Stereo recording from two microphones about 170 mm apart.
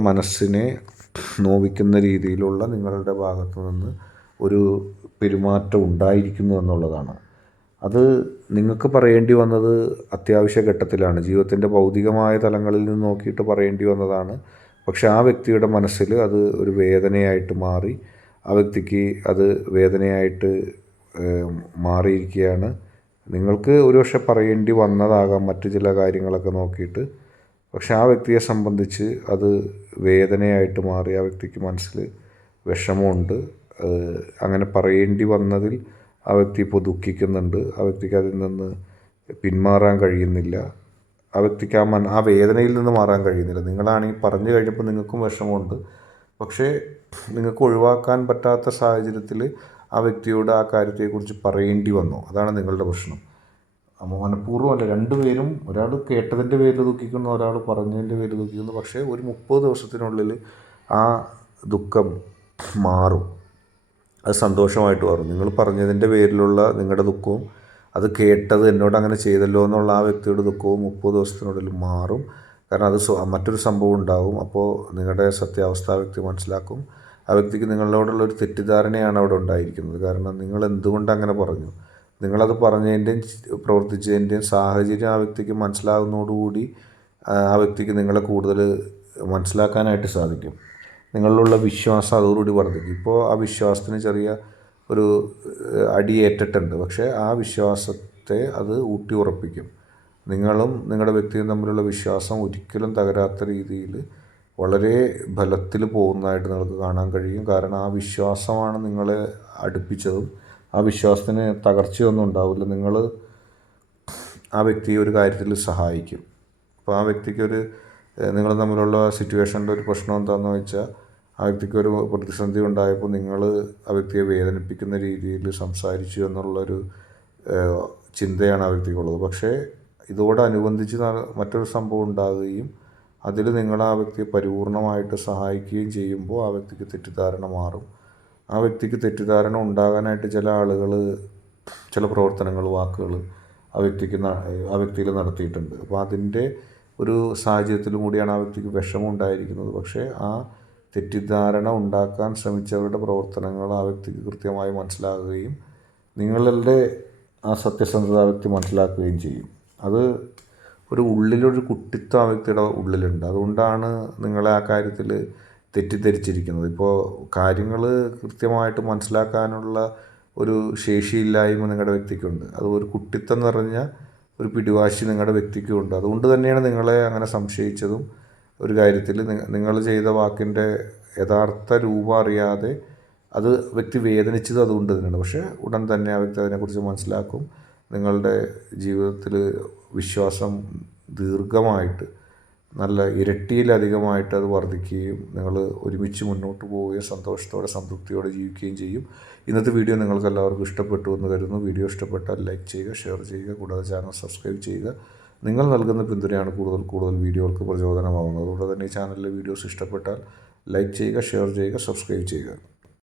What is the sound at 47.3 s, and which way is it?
Speech, 20° right (ahead or behind).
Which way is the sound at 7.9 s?
10° right (ahead or behind).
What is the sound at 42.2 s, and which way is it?
A man's voice, 15° right (ahead or behind).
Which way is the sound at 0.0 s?
5° right (ahead or behind).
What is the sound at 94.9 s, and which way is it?
Speech, 25° right (ahead or behind).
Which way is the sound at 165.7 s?
25° right (ahead or behind).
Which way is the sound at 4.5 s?
5° left (ahead or behind).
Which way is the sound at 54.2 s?
30° right (ahead or behind).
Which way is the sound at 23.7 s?
10° left (ahead or behind).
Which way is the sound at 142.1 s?
25° right (ahead or behind).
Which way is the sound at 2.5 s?
20° right (ahead or behind).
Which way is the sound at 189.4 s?
25° right (ahead or behind).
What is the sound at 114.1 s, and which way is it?
Speech, 20° right (ahead or behind).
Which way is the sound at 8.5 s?
10° left (ahead or behind).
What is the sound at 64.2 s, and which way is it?
Speech, 20° right (ahead or behind).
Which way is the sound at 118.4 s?
25° right (ahead or behind).